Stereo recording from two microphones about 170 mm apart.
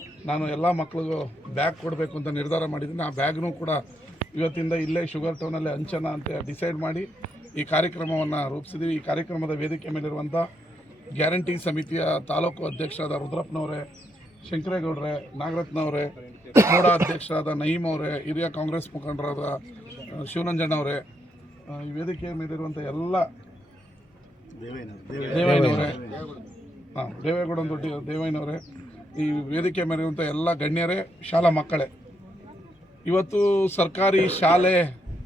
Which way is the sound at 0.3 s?
5° left (ahead or behind).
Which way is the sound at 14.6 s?
5° left (ahead or behind).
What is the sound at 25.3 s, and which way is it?
A man's voice, 5° left (ahead or behind).